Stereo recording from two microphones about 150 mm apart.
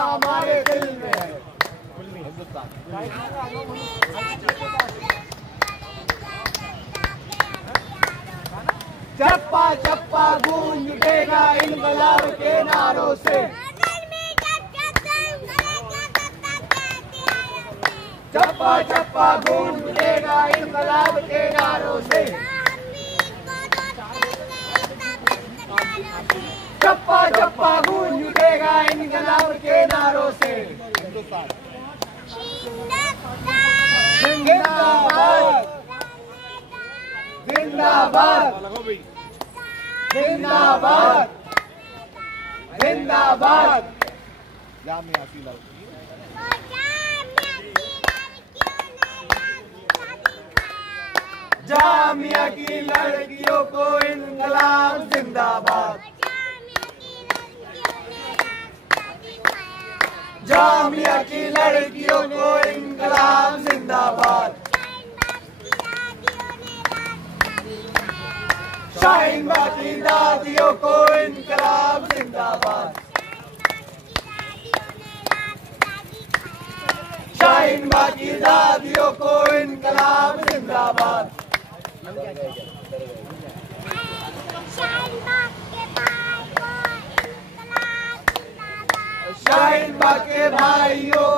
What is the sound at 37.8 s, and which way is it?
Choir, 15° left (ahead or behind).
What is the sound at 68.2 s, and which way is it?
Music, 10° right (ahead or behind).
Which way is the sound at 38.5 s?
30° right (ahead or behind).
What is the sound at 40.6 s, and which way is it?
Chant, 40° right (ahead or behind).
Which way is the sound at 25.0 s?
5° right (ahead or behind).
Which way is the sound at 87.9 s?
5° right (ahead or behind).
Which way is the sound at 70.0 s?
Centre (ahead or behind).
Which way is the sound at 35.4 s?
45° right (ahead or behind).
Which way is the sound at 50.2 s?
5° right (ahead or behind).